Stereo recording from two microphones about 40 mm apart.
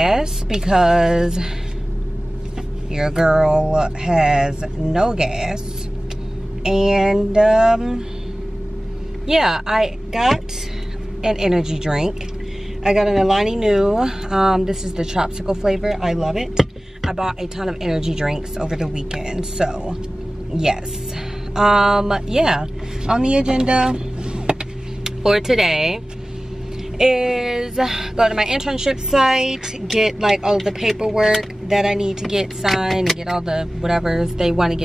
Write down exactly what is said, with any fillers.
Yes, because your girl has no gas. And um yeah, I got an energy drink. I got an Alani Nu. Um, this is the Tropsicle flavor. I love it. I bought a ton of energy drinks over the weekend, so yes. Um, yeah, on the agenda for today is go to my internship site, get like all the paperwork that I need to get signed, and get all the whatevers they want to get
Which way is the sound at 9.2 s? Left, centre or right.
Centre.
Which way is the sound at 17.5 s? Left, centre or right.
Centre.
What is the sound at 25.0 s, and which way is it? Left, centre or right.
Speech, centre.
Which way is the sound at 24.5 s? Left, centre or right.
Right.